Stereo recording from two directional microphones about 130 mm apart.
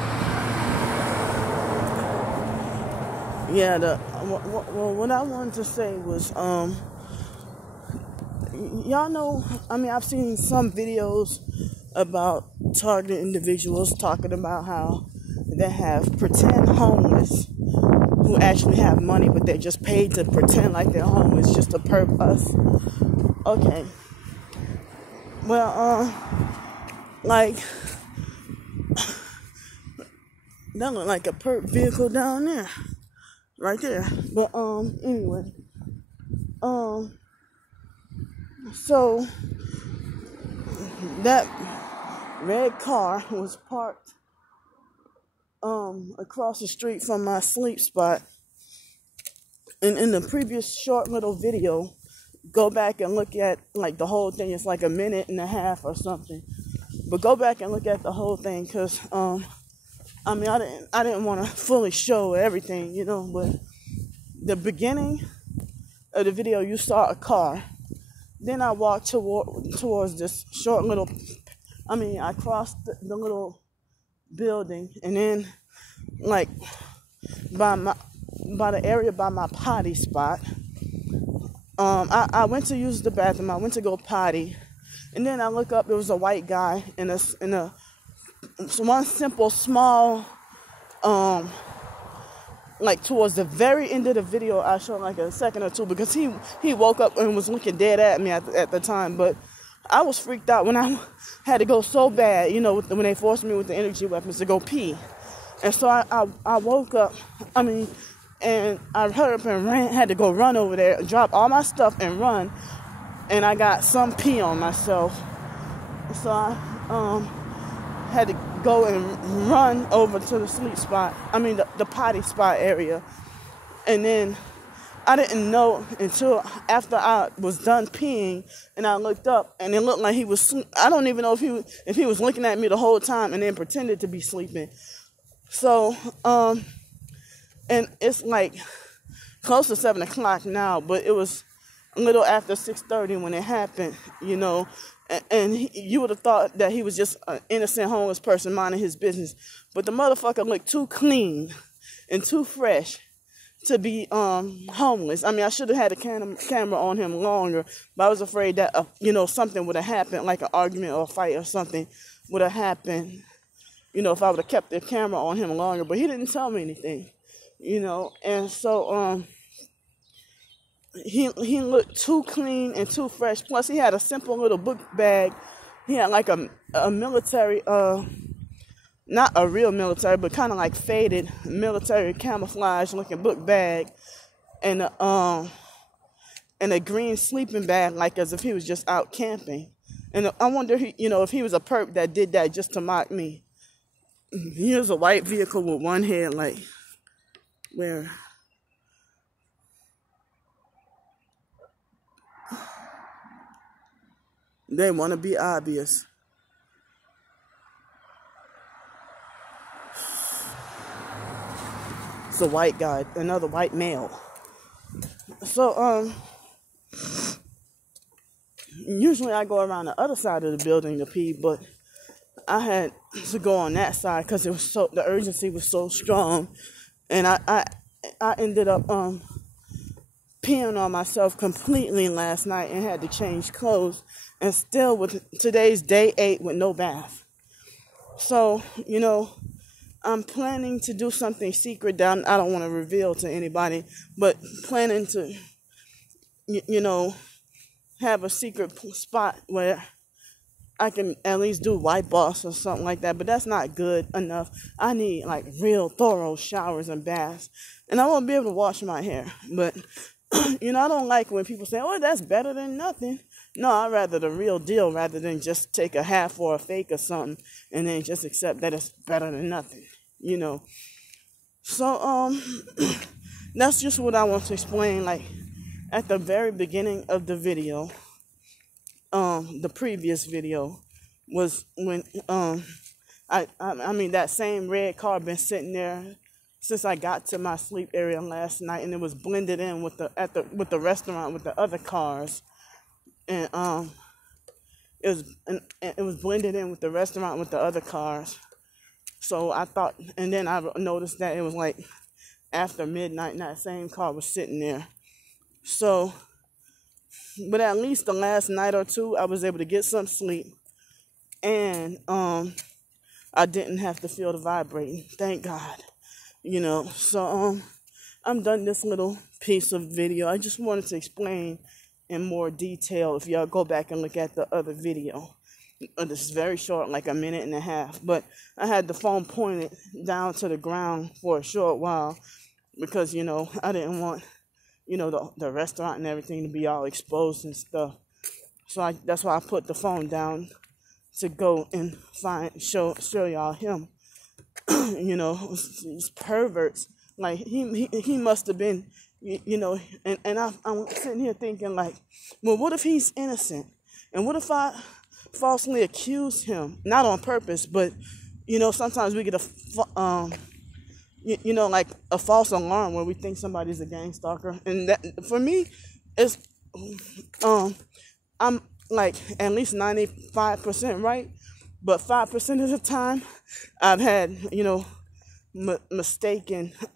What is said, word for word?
Yeah, the well, what I wanted to say was, um, y'all know, I mean, I've seen some videos about targeted individuals talking about how they have pretend homeless who actually have money, but they're just paid to pretend like they're homeless just to perp us. Okay. Well, uh, like, that look like a perp vehicle down there. Right there. But, um, anyway. Um, so, that red car was parked, um, across the street from my sleep spot. And in the previous short little video, go back and look at, like, the whole thing. It's like a minute and a half or something. But go back and look at the whole thing, because, um, I mean, I didn't, I didn't want to fully show everything, you know, but the beginning of the video, you saw a car. Then I walked toward, towards this short little, I mean, I crossed the, the little building, and then, like, by my, by the area by my potty spot, um, I, I went to use the bathroom. I went to go potty, and then I look up, there was a white guy in a, in a, one simple small, um, like towards the very end of the video, I showed like a second or two, because he he woke up and was looking dead at me at the, at the time. But I was freaked out when I had to go so bad, you know, when they forced me with the energy weapons to go pee. And so I, I, I woke up, I mean, and I hurried up and ran, had to go run over there, drop all my stuff and run. And I got some pee on myself. So I, um... had to go and run over to the sleep spot, I mean the, the potty spot area. And then I didn't know until after I was done peeing, and I looked up, and it looked like he was sleep. I don't even know if he was, if he was looking at me the whole time and then pretended to be sleeping. So, um, and it's like close to seven o'clock now, but it was a little after six thirty when it happened, you know. And he, you would have thought that he was just an innocent homeless person minding his business. But the motherfucker looked too clean and too fresh to be um, homeless. I mean, I should have had a cam- camera on him longer, but I was afraid that, uh, you know, something would have happened, like an argument or a fight or something would have happened, you know, if I would have kept the camera on him longer. But he didn't tell me anything, you know. And so, um... He he looked too clean and too fresh. Plus, he had a simple little book bag. He had like a a military, uh, not a real military, but kind of like faded military camouflage looking book bag, and a, um and a green sleeping bag, like as if he was just out camping. And I wonder, you know, if he was a perp that did that just to mock me. Here's a white vehicle with one headlight. Where? They want to be obvious. It's a white guy, another white male. So, um, usually I go around the other side of the building to pee, but I had to go on that side because it was so, the urgency was so strong, and I, I, I ended up um peeing on myself completely last night and had to change clothes, and still with today's day eight with no bath. So, you know, I'm planning to do something secret down. I don't want to reveal to anybody, but planning to, you, you know, have a secret spot where I can at least do white baths or something like that. But that's not good enough. I need like real thorough showers and baths, and I won't be able to wash my hair. But you know, I don't like when people say, "Oh, that's better than nothing." No, I'd rather the real deal rather than just take a half or a fake or something and then just accept that it's better than nothing, you know. So, um, that's just what I want to explain. Like, at the very beginning of the video, um, the previous video was when, um, I, I, I mean, that same red car been sitting there since I got to my sleep area last night, and it was blended in with the, at the, with the restaurant with the other cars. And um, it was and it was blended in with the restaurant with the other cars. So I thought, and then I noticed that it was like after midnight, and that same car was sitting there. So, but at least the last night or two, I was able to get some sleep, and um, I didn't have to feel the vibrating. Thank God, you know. So um, I'm done this little piece of video. I just wanted to explain in more detail if y'all go back and look at the other video. This is very short, like a minute and a half, but I had the phone pointed down to the ground for a short while because, you know, I didn't want, you know, the, the restaurant and everything to be all exposed and stuff. So I, that's why I put the phone down to go and find, show, show y'all him. You know, these perverts, like he, he, he must have been, You, you know, and, and I, I'm sitting here thinking like, well, what if he's innocent? And what if I falsely accuse him? Not on purpose, but, you know, sometimes we get a, um, you, you know, like a false alarm where we think somebody's a gang stalker. And that, for me, it's, um, I'm like at least ninety-five percent right. But five percent of the time, I've had, you know, m- mistaken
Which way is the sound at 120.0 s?
10° right (ahead or behind).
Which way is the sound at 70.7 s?
5° left (ahead or behind).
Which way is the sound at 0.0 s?
Centre (ahead or behind).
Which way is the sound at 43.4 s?
Centre (ahead or behind).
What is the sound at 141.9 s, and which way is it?
Speech, centre (ahead or behind).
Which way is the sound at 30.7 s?
Centre (ahead or behind).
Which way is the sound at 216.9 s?
5° left (ahead or behind).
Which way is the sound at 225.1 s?
15° left (ahead or behind).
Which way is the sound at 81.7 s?
Centre (ahead or behind).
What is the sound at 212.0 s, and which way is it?
Speech, 15° left (ahead or behind).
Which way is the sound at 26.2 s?
30° left (ahead or behind).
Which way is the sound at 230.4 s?
15° left (ahead or behind).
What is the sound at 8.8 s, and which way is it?
Speech, 10° left (ahead or behind).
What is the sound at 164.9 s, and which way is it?
Speech, 5° left (ahead or behind).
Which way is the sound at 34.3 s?
40° left (ahead or behind).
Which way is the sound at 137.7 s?
5° left (ahead or behind).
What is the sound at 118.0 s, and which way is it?
Speech, centre (ahead or behind).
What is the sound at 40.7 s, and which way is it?
Speech, 15° left (ahead or behind).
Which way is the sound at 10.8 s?
Centre (ahead or behind).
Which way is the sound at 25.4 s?
5° left (ahead or behind).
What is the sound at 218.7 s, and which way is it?
Speech, 15° left (ahead or behind).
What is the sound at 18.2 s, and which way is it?
Speech, 15° left (ahead or behind).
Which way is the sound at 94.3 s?
Centre (ahead or behind).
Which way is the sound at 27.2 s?
5° left (ahead or behind).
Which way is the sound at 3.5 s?
10° left (ahead or behind).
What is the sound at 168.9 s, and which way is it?
Speech, 15° left (ahead or behind).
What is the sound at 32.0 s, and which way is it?
Speech, 10° right (ahead or behind).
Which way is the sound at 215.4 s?
10° left (ahead or behind).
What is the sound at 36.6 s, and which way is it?
Speech, 25° left (ahead or behind).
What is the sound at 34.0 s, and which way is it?
Speech, 25° left (ahead or behind).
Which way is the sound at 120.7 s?
5° left (ahead or behind).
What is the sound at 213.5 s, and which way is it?
Speech, 10° left (ahead or behind).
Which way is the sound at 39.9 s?
5° left (ahead or behind).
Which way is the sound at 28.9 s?
5° left (ahead or behind).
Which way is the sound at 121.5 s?
Centre (ahead or behind).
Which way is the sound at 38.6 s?
15° left (ahead or behind).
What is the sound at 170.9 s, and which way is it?
Speech, centre (ahead or behind).